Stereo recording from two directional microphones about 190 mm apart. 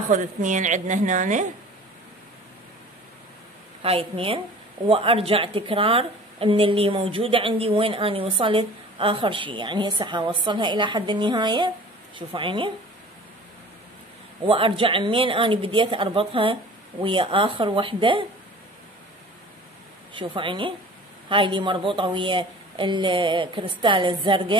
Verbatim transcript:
ناخذ اثنين عندنا هنا، هاي اثنين، وارجع تكرار من اللي موجودة عندي وين اني وصلت اخر شي. يعني هسه حوصلها الى حد النهاية، شوفوا عيني، وارجع منين اني بديت اربطها ويا اخر وحدة. شوفوا عيني، هاي اللي مربوطة ويا الكريستالة الزرقاء.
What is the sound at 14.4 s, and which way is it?
Speech, 30° right (ahead or behind).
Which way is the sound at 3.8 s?
30° right (ahead or behind).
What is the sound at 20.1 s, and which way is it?
Speech, 25° right (ahead or behind).